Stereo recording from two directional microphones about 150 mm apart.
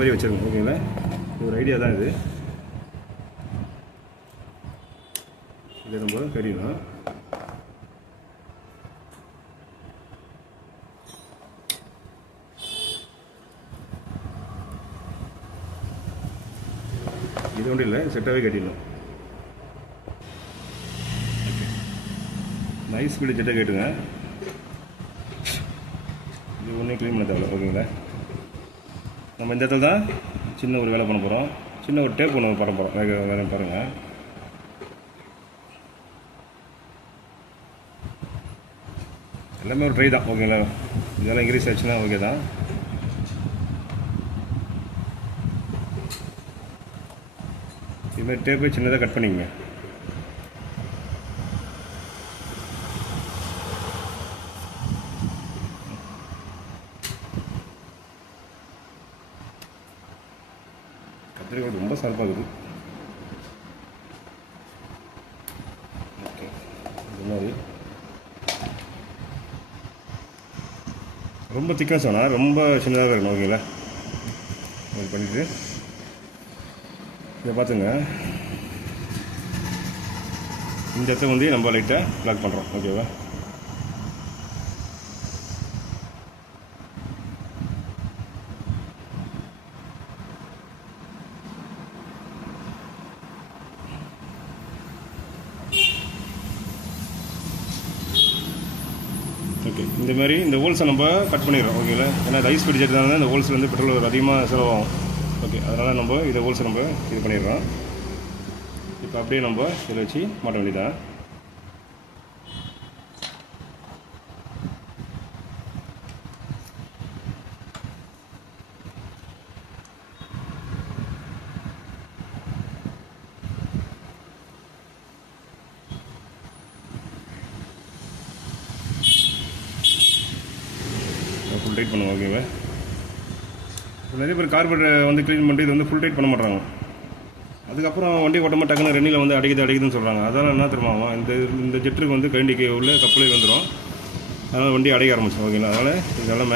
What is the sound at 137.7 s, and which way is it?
Speech, 85° right.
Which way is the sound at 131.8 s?
75° right (ahead or behind).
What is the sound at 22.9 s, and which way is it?
Speech, 90° right.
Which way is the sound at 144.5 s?
65° right (ahead or behind).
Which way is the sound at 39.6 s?
90° right.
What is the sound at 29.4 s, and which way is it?
Speech, 90° right.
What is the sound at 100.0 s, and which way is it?
Speech, 60° right (ahead or behind).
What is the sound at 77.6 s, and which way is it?
Speech, 80° right.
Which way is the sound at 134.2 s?
90° right.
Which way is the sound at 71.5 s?
70° right (ahead or behind).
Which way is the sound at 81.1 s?
60° right (ahead or behind).